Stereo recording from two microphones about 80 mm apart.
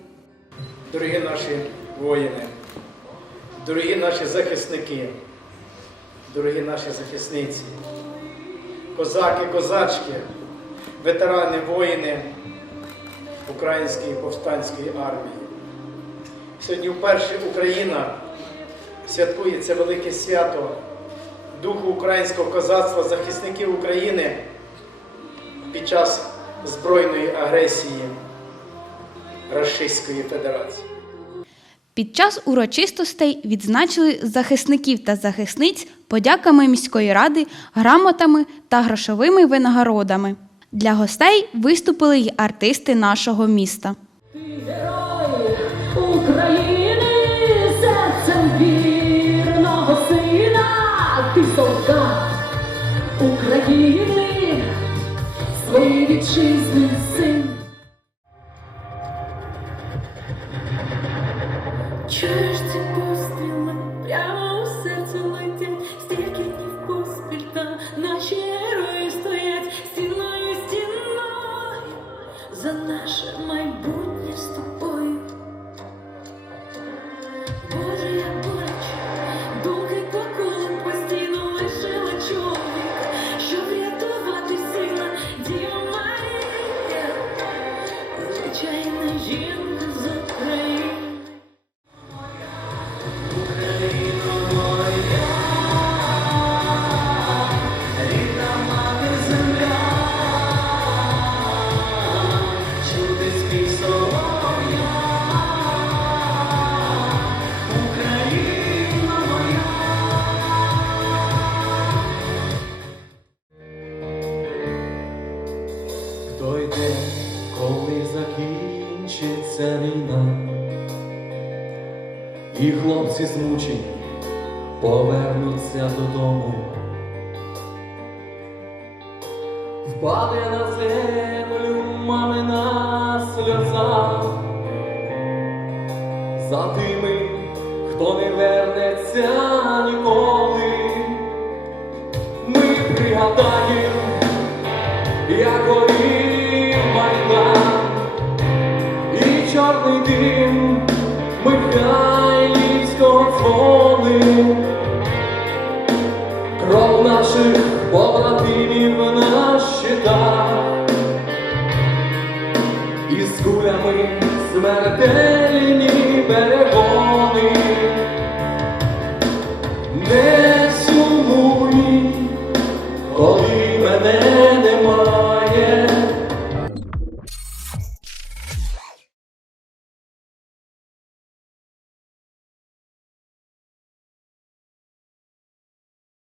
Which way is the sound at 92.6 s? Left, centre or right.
Centre.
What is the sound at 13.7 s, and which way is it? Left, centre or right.
A man's voice, right.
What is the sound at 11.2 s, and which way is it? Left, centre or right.
A man's voice, right.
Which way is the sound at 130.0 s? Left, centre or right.
Centre.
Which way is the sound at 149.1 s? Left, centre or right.
Right.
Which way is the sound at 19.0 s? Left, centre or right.
Right.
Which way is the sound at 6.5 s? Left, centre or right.
Right.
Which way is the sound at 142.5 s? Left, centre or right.
Right.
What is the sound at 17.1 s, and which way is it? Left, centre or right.
A man's voice, right.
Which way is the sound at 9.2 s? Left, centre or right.
Right.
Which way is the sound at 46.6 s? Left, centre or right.
Centre.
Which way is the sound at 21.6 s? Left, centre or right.
Right.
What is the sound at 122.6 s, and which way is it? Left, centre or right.
A man's voice, centre.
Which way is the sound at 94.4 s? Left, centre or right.
Centre.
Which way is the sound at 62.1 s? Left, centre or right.
Centre.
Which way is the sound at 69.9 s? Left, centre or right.
Centre.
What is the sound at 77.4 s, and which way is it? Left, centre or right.
Music, centre.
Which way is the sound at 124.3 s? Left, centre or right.
Right.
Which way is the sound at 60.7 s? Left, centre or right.
Centre.